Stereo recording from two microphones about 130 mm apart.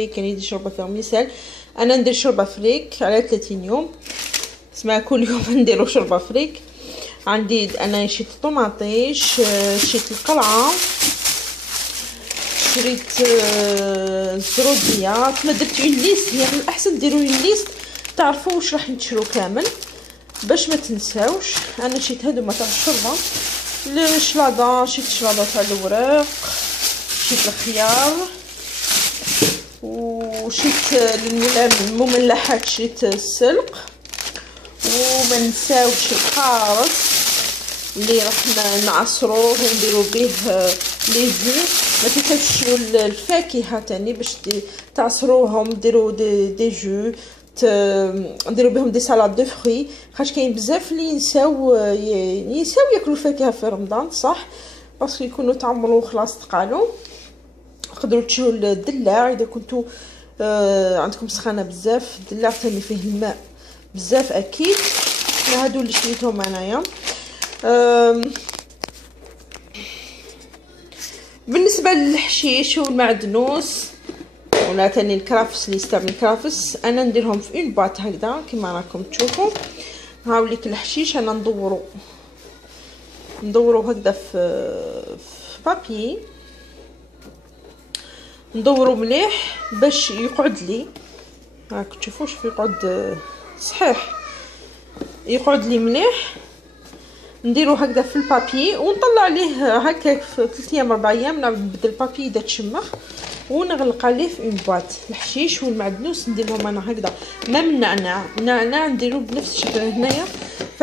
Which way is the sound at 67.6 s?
15° left (ahead or behind).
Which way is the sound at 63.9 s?
5° right (ahead or behind).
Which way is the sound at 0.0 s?
Centre (ahead or behind).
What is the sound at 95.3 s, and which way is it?
A woman's voice, 15° right (ahead or behind).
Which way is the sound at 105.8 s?
10° right (ahead or behind).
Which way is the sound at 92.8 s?
Centre (ahead or behind).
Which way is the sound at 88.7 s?
15° right (ahead or behind).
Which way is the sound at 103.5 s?
Centre (ahead or behind).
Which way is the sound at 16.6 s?
5° left (ahead or behind).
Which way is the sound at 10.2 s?
5° right (ahead or behind).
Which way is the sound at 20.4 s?
5° left (ahead or behind).